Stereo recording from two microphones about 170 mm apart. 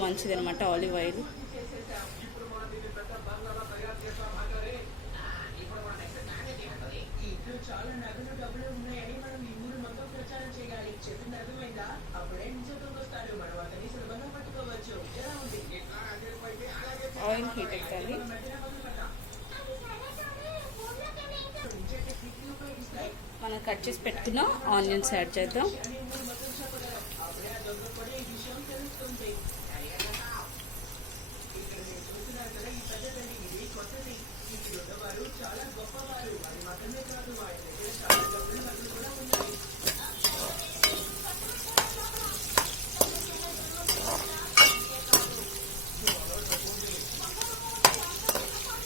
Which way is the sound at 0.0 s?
45° left (ahead or behind).